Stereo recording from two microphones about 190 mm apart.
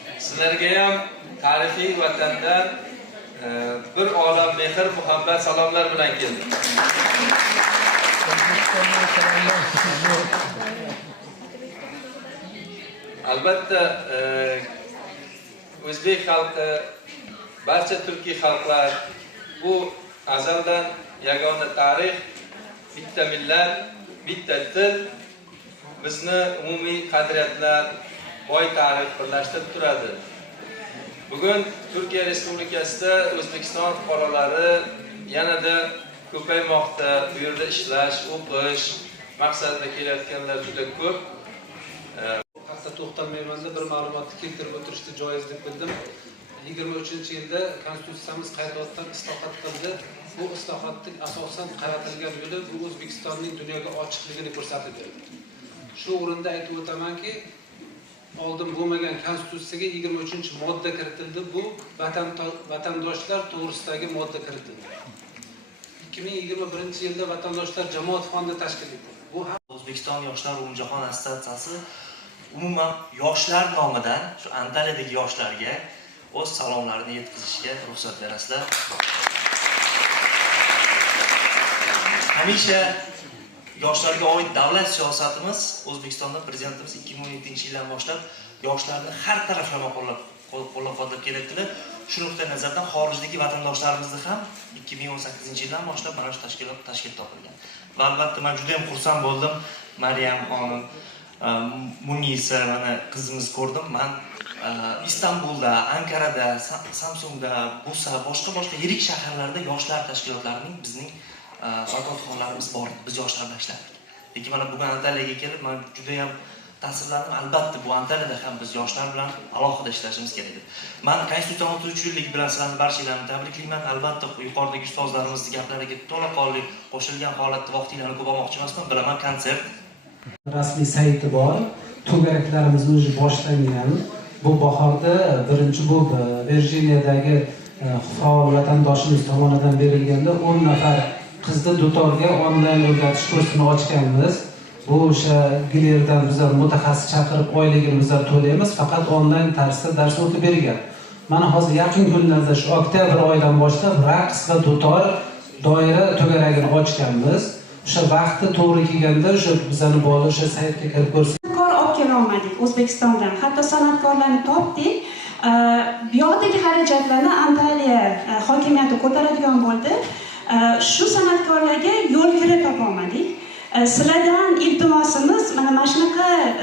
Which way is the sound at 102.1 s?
55° left (ahead or behind).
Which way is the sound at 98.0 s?
55° left (ahead or behind).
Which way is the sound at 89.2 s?
50° left (ahead or behind).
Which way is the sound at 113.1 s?
50° left (ahead or behind).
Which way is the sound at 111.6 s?
50° left (ahead or behind).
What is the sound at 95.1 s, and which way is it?
Speech, 50° left (ahead or behind).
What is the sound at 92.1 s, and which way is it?
Speech, 50° left (ahead or behind).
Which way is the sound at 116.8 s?
50° left (ahead or behind).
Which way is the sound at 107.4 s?
50° left (ahead or behind).